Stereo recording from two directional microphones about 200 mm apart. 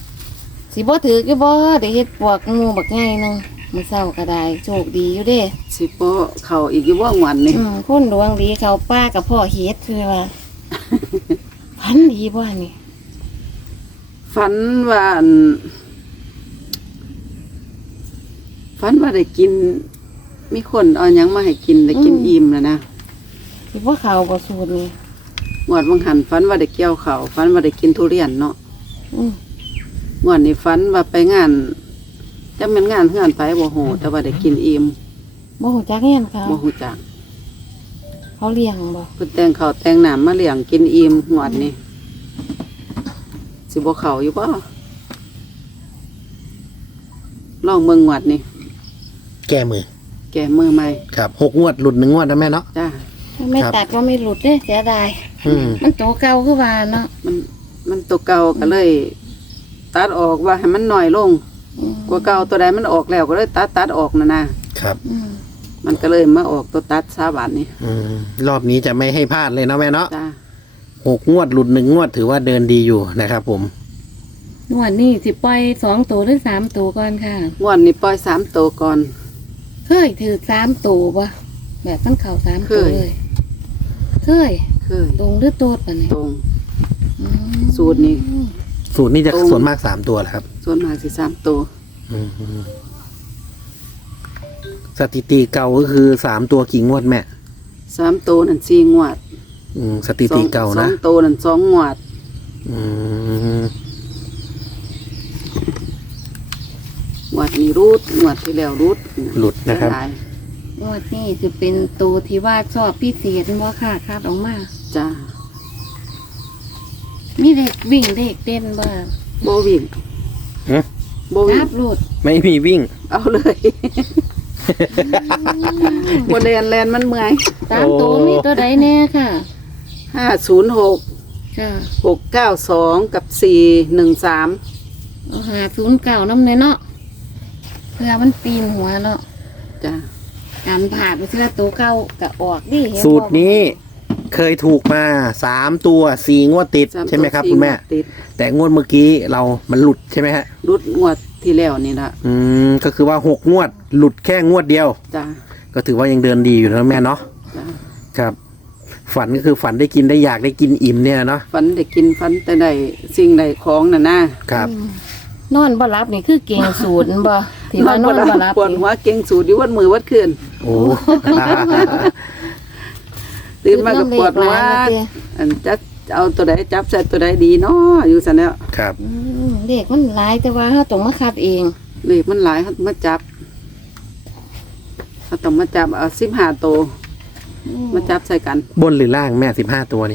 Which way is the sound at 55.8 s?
45° left (ahead or behind).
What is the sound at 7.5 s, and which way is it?
Speech, 25° left (ahead or behind).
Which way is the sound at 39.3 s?
Centre (ahead or behind).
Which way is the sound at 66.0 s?
Centre (ahead or behind).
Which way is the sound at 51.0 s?
20° left (ahead or behind).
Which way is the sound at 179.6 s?
35° left (ahead or behind).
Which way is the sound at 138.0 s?
45° left (ahead or behind).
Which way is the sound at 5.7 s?
Centre (ahead or behind).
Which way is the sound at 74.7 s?
45° left (ahead or behind).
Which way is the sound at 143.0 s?
15° left (ahead or behind).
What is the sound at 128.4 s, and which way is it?
Speech, 50° left (ahead or behind).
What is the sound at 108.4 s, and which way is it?
Speech, centre (ahead or behind).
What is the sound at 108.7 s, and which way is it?
Speech, 10° left (ahead or behind).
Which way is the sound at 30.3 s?
Centre (ahead or behind).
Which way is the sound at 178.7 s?
15° left (ahead or behind).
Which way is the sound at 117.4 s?
45° left (ahead or behind).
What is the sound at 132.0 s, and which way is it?
Speech, 5° left (ahead or behind).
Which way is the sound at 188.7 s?
15° left (ahead or behind).